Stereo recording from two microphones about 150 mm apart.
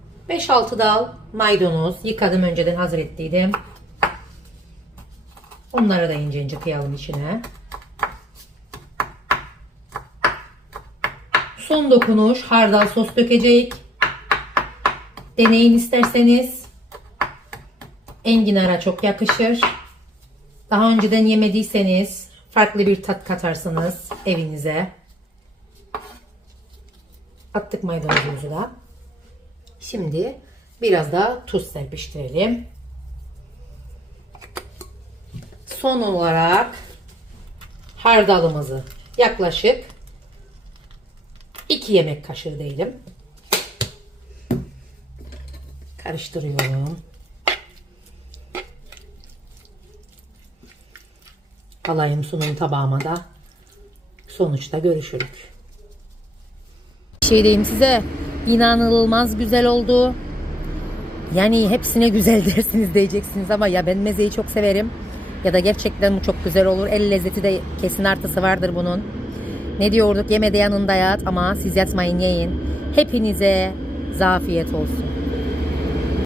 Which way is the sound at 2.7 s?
50° right (ahead or behind).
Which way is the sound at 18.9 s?
50° right (ahead or behind).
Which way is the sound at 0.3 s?
10° right (ahead or behind).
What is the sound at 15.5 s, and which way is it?
Speech, 45° right (ahead or behind).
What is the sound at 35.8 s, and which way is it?
Speech, 15° right (ahead or behind).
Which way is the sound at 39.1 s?
40° right (ahead or behind).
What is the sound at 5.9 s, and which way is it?
Speech, 50° right (ahead or behind).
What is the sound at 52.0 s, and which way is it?
Speech, 40° right (ahead or behind).